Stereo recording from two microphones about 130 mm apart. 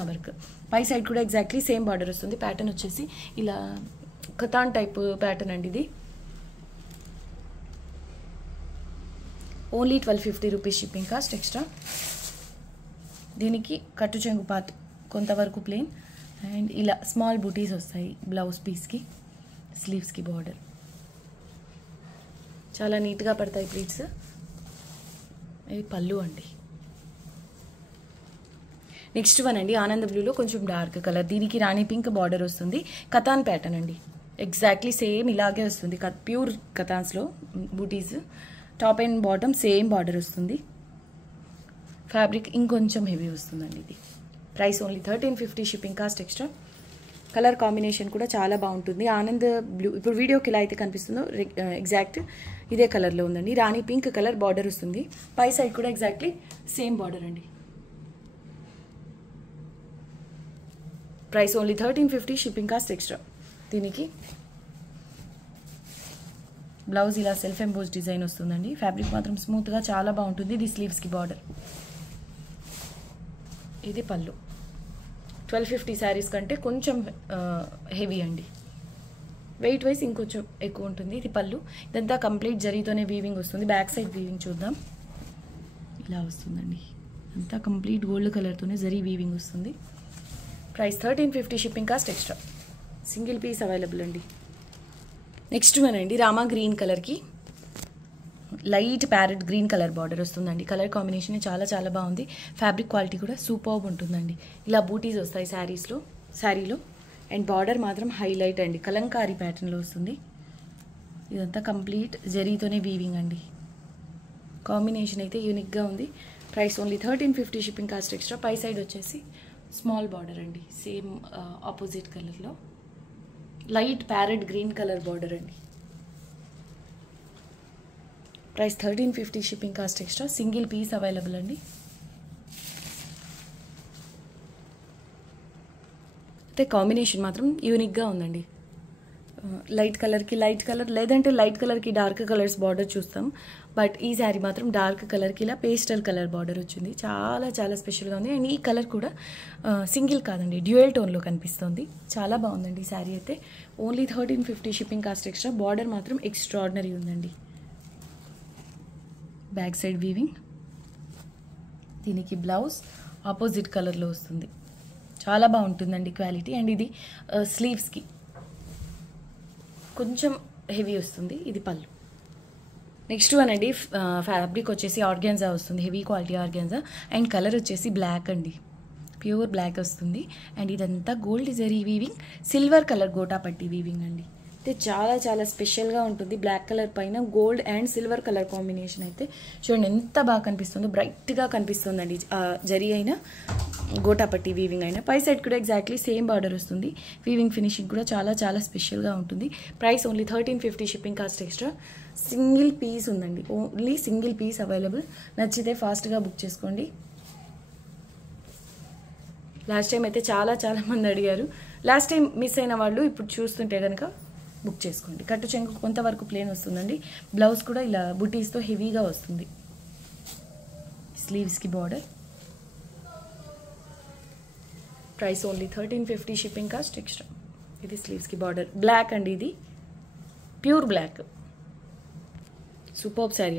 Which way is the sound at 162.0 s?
25° right (ahead or behind).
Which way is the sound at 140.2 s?
15° right (ahead or behind).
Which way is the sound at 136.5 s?
5° right (ahead or behind).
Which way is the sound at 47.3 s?
10° right (ahead or behind).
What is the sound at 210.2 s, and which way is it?
Speech, 10° right (ahead or behind).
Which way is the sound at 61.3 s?
15° right (ahead or behind).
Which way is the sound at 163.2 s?
10° right (ahead or behind).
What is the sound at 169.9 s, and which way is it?
A woman's voice, 10° right (ahead or behind).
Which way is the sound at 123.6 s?
10° right (ahead or behind).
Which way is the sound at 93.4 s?
10° right (ahead or behind).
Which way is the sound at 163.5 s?
5° right (ahead or behind).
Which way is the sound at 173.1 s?
10° right (ahead or behind).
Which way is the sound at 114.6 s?
10° right (ahead or behind).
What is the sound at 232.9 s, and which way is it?
Speech, 10° right (ahead or behind).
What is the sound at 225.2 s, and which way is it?
Speech, 15° right (ahead or behind).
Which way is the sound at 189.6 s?
35° right (ahead or behind).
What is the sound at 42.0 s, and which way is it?
A woman's voice, 10° right (ahead or behind).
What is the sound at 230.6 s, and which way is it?
Speech, 15° right (ahead or behind).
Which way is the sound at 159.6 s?
10° right (ahead or behind).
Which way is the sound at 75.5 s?
5° right (ahead or behind).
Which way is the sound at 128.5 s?
15° right (ahead or behind).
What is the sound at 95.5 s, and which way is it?
A woman's voice, 5° right (ahead or behind).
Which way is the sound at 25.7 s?
Centre (ahead or behind).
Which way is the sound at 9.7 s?
15° right (ahead or behind).